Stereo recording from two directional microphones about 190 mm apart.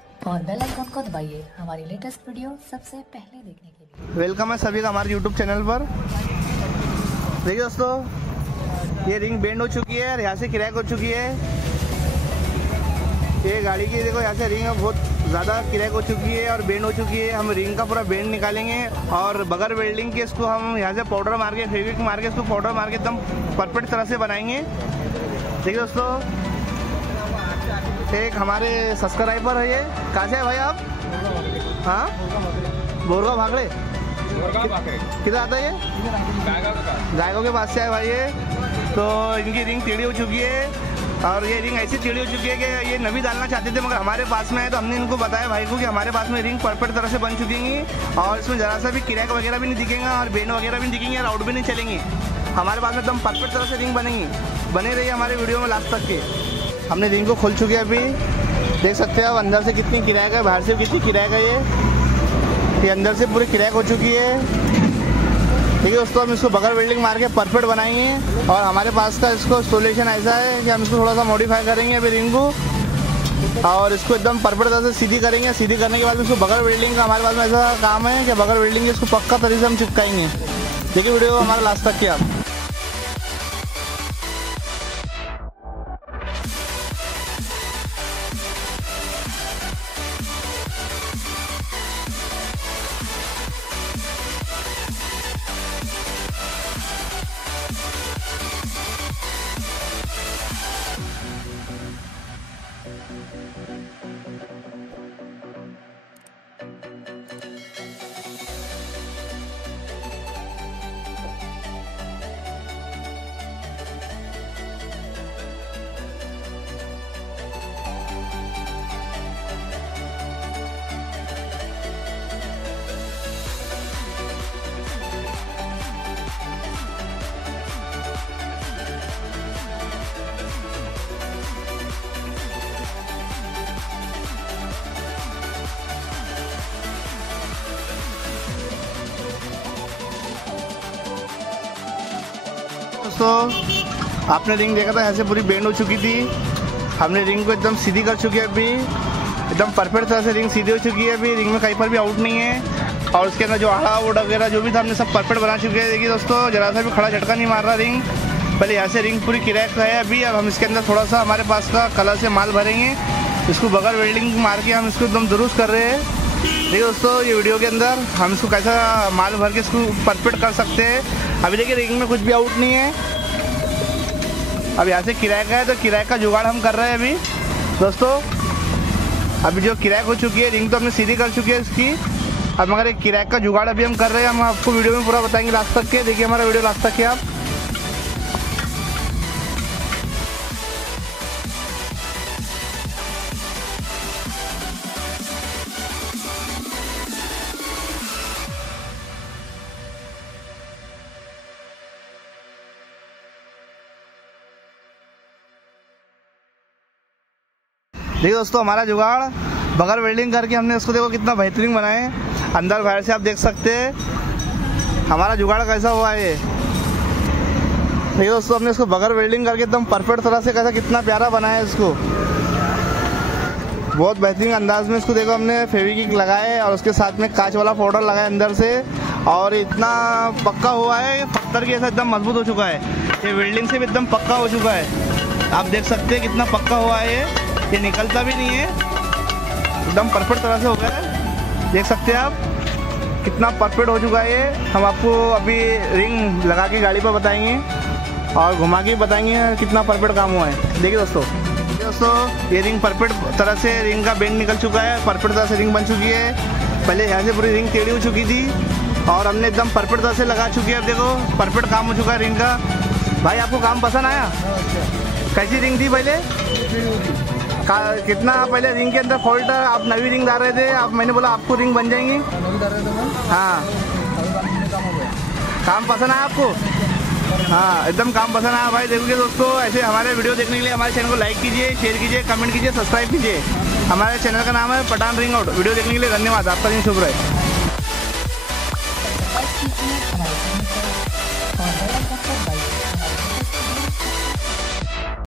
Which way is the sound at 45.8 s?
10° right (ahead or behind).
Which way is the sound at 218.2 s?
20° right (ahead or behind).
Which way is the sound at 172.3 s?
25° right (ahead or behind).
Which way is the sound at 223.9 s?
20° right (ahead or behind).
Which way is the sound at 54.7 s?
20° right (ahead or behind).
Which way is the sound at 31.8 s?
20° right (ahead or behind).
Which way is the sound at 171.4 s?
Centre (ahead or behind).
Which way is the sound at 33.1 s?
30° right (ahead or behind).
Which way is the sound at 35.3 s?
25° right (ahead or behind).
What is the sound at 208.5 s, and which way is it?
A man's voice, 20° right (ahead or behind).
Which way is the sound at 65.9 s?
25° right (ahead or behind).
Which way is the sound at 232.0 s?
10° left (ahead or behind).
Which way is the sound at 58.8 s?
25° right (ahead or behind).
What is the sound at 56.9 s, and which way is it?
Speech, 15° right (ahead or behind).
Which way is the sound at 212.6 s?
10° right (ahead or behind).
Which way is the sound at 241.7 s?
15° right (ahead or behind).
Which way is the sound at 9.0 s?
15° right (ahead or behind).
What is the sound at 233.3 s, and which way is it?
Speech, 5° right (ahead or behind).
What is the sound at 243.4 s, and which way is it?
Speech, 15° right (ahead or behind).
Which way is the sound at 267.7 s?
15° right (ahead or behind).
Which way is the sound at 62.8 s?
20° right (ahead or behind).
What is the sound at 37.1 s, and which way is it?
Speech, 25° right (ahead or behind).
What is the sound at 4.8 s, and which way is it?
Speech, 10° right (ahead or behind).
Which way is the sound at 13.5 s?
20° right (ahead or behind).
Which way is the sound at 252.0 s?
10° right (ahead or behind).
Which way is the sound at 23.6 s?
10° right (ahead or behind).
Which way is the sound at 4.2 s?
25° right (ahead or behind).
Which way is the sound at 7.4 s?
25° right (ahead or behind).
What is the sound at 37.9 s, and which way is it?
Speech, 15° right (ahead or behind).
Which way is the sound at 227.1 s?
20° right (ahead or behind).